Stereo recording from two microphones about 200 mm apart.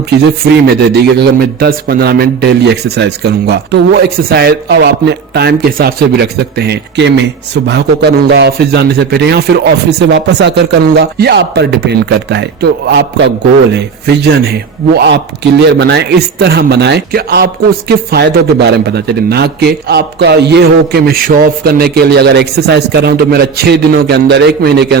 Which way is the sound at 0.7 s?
50° right (ahead or behind).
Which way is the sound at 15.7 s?
60° right (ahead or behind).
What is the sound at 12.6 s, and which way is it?
Speech, 55° right (ahead or behind).